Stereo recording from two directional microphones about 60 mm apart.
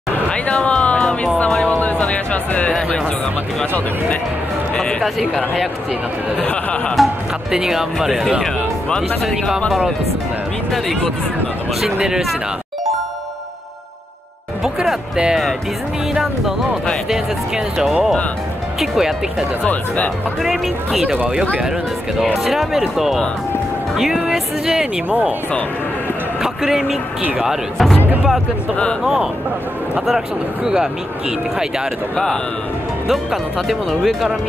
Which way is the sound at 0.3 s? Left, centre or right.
Centre.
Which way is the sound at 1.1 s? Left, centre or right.
Centre.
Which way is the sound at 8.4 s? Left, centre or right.
Centre.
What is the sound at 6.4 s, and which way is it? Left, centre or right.
Speech, centre.